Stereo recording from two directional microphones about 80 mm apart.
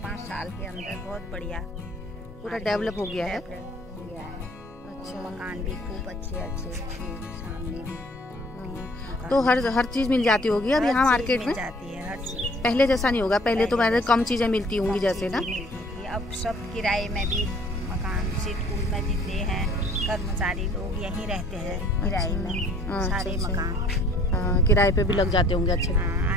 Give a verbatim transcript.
पाँच साल के अंदर बहुत बढ़िया पूरा डेवलप हो गया है गया है अच्छा मकान भी खूब अच्छे अच्छे सामने भी तो हर हर चीज मिल जाती होगी अब यहाँ मार्केट में जाती है हर चीज पहले जैसा नहीं होगा पहले तो मैंने कम चीजें मिलती होंगी जैसे ना अब सब किराए में भी मकान स्कूल में जितने हैं कर्मचारी लोग यहीं रहते हैं किराए में सारे मकान किराए पे भी लग जाते होंगे अच्छे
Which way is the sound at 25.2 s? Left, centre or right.
Left.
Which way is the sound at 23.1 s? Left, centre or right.
Right.